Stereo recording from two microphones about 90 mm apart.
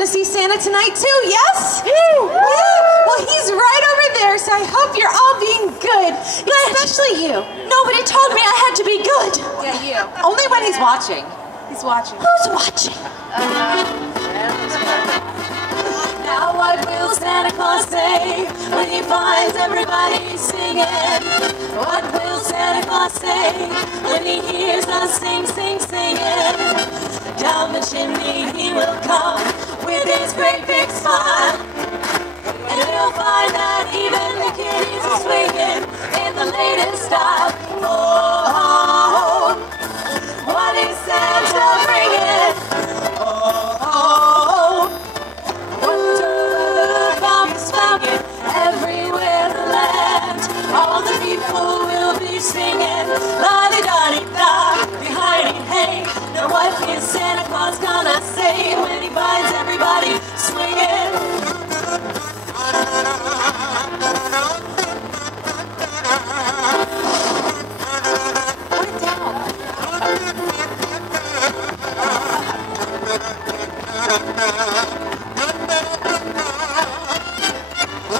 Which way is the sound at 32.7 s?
30° left (ahead or behind).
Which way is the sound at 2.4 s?
30° left (ahead or behind).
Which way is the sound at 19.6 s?
35° left (ahead or behind).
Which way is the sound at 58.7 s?
35° left (ahead or behind).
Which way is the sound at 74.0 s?
35° left (ahead or behind).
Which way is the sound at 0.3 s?
35° left (ahead or behind).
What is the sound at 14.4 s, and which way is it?
Music, 40° left (ahead or behind).